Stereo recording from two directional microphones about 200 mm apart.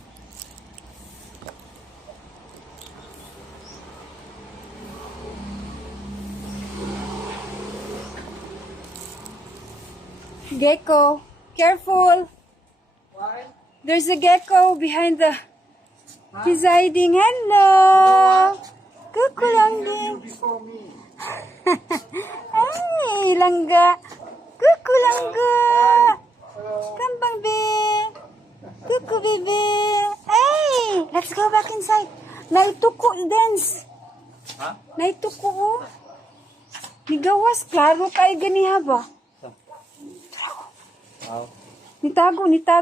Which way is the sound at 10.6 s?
20° left (ahead or behind).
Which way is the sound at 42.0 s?
10° left (ahead or behind).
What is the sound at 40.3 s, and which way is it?
Dog, 15° left (ahead or behind).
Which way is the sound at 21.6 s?
15° left (ahead or behind).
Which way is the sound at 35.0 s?
15° left (ahead or behind).